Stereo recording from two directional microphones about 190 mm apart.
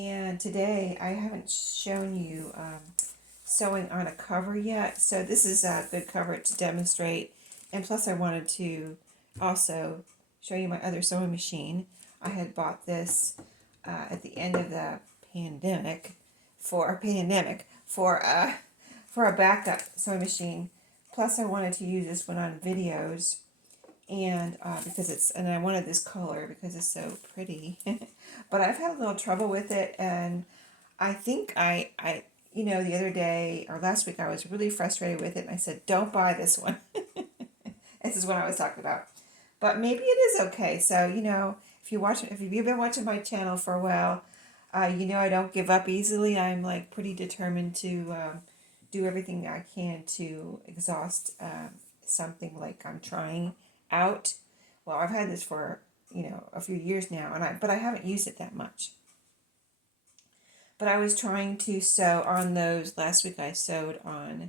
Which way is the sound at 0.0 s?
30° right (ahead or behind).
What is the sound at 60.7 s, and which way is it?
A woman's voice, 30° right (ahead or behind).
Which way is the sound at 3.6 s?
30° right (ahead or behind).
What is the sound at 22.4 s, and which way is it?
Speech, 25° right (ahead or behind).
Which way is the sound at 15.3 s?
30° right (ahead or behind).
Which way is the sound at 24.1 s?
30° right (ahead or behind).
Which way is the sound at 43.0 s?
35° right (ahead or behind).